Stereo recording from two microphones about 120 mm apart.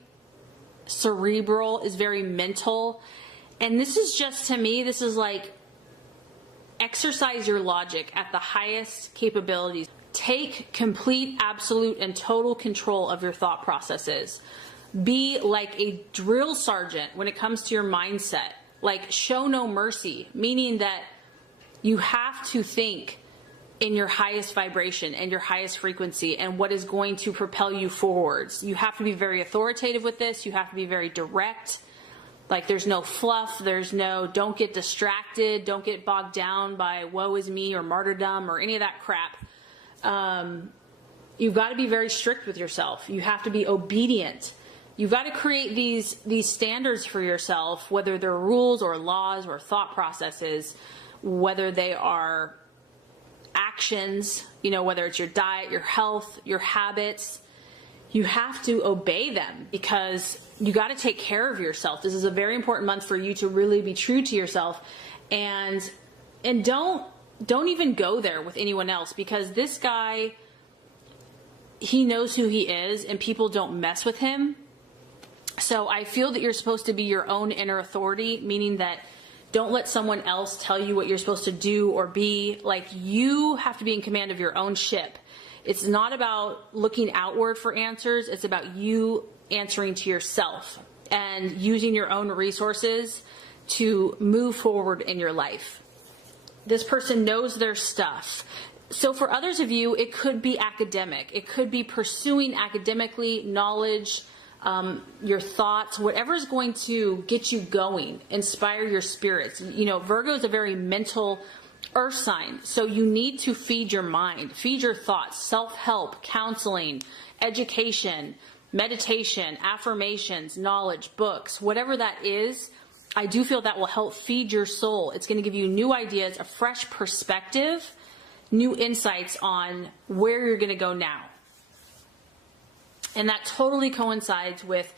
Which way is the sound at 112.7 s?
40° right (ahead or behind).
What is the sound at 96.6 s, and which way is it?
A woman's voice, 40° right (ahead or behind).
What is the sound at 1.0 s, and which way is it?
A woman's voice, 45° right (ahead or behind).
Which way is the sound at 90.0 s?
40° right (ahead or behind).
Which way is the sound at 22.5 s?
40° right (ahead or behind).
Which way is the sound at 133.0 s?
45° right (ahead or behind).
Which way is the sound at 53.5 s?
45° right (ahead or behind).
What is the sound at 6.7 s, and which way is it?
A woman's voice, 45° right (ahead or behind).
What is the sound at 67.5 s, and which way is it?
A woman's voice, 40° right (ahead or behind).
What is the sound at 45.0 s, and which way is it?
A woman's voice, 40° right (ahead or behind).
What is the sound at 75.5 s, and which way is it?
A woman's voice, 45° right (ahead or behind).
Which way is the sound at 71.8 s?
40° right (ahead or behind).